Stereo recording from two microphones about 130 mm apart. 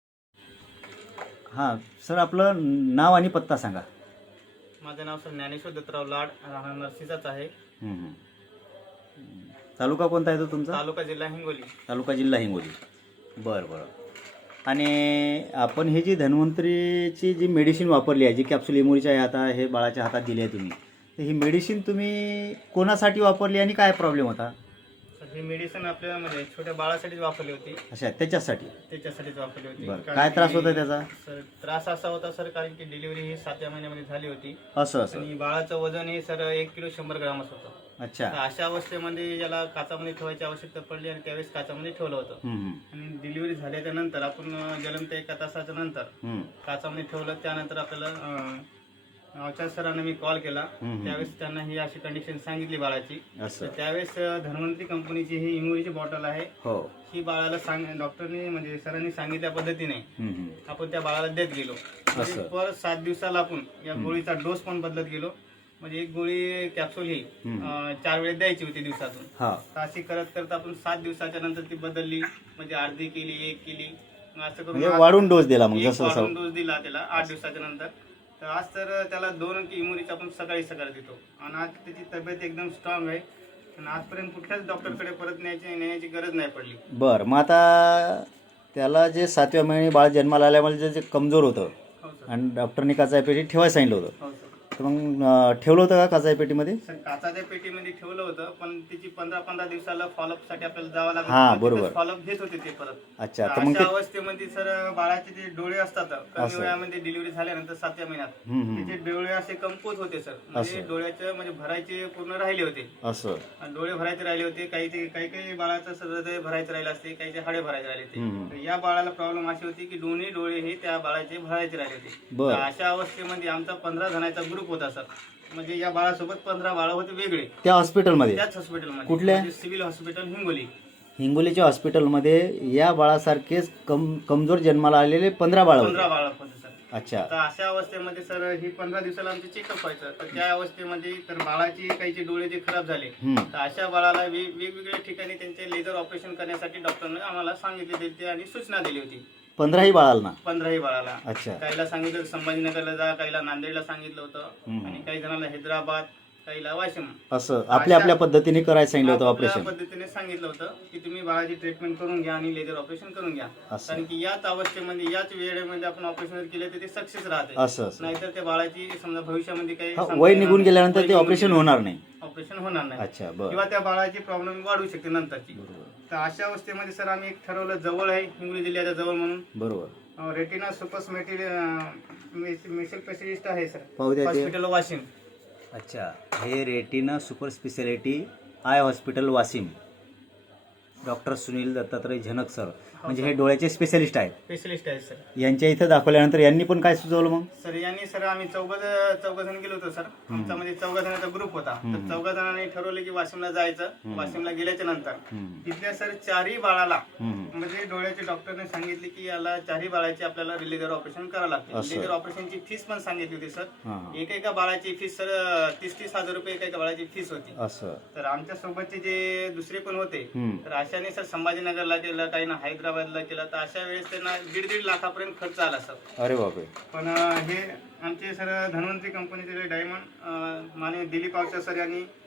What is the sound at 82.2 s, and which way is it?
A man's voice, centre (ahead or behind).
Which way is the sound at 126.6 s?
Centre (ahead or behind).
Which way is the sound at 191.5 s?
10° left (ahead or behind).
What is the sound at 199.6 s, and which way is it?
Speech, centre (ahead or behind).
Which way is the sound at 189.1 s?
15° left (ahead or behind).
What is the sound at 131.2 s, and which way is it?
Speech, 10° left (ahead or behind).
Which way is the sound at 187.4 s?
25° left (ahead or behind).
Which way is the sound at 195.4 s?
5° left (ahead or behind).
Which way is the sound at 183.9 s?
25° left (ahead or behind).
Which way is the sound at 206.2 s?
Centre (ahead or behind).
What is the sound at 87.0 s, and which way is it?
A man's voice, 10° left (ahead or behind).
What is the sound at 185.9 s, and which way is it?
Speech, 15° left (ahead or behind).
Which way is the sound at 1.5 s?
10° left (ahead or behind).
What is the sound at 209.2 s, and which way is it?
A man's voice, centre (ahead or behind).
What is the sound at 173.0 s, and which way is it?
Speech, centre (ahead or behind).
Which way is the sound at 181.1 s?
Centre (ahead or behind).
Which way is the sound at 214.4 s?
Centre (ahead or behind).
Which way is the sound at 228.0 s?
5° left (ahead or behind).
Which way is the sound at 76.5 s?
5° right (ahead or behind).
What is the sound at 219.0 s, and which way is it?
A man's voice, 5° left (ahead or behind).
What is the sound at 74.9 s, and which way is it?
A man's voice, 10° left (ahead or behind).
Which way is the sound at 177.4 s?
5° left (ahead or behind).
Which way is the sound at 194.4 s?
5° right (ahead or behind).